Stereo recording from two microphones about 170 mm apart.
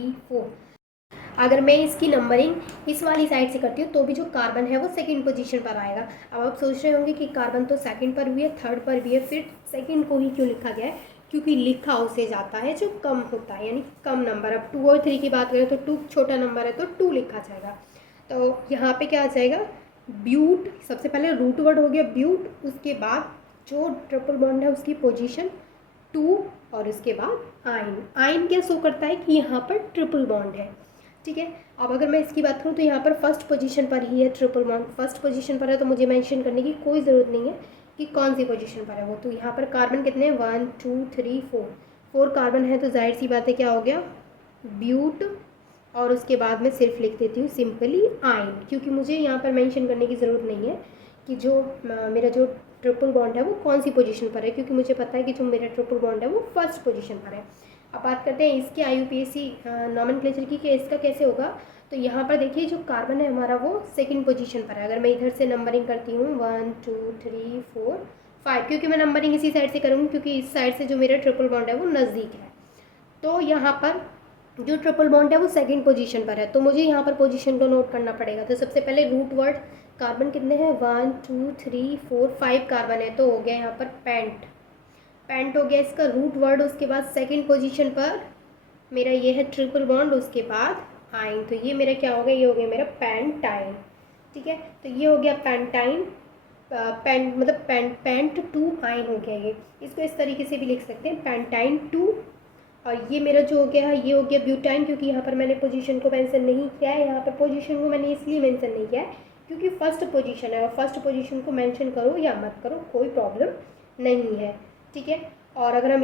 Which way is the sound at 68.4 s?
65° left (ahead or behind).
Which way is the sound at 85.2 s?
60° left (ahead or behind).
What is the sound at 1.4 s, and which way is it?
A woman's voice, 55° left (ahead or behind).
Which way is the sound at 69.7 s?
60° left (ahead or behind).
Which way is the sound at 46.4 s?
60° left (ahead or behind).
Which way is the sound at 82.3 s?
55° left (ahead or behind).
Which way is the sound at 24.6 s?
60° left (ahead or behind).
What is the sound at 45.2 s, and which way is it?
A woman's voice, 60° left (ahead or behind).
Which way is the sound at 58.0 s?
60° left (ahead or behind).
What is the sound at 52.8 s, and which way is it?
A woman's voice, 55° left (ahead or behind).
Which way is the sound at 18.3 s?
55° left (ahead or behind).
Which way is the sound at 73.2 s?
60° left (ahead or behind).